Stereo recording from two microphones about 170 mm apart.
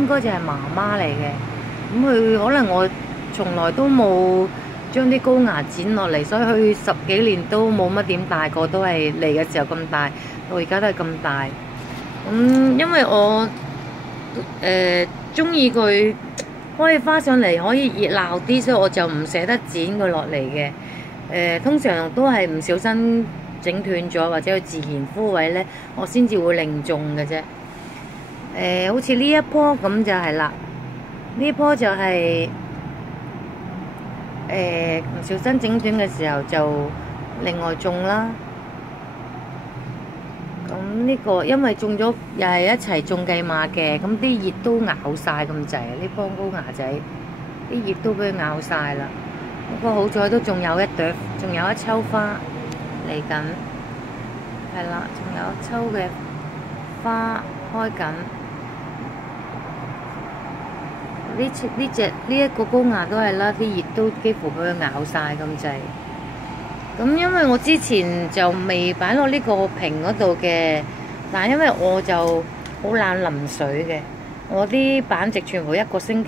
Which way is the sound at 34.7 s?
10° left (ahead or behind).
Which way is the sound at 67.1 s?
10° left (ahead or behind).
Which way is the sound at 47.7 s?
15° left (ahead or behind).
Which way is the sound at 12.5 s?
10° left (ahead or behind).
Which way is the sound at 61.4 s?
15° left (ahead or behind).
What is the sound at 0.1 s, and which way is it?
Speech, 10° left (ahead or behind).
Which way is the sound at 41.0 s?
15° left (ahead or behind).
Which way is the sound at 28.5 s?
15° left (ahead or behind).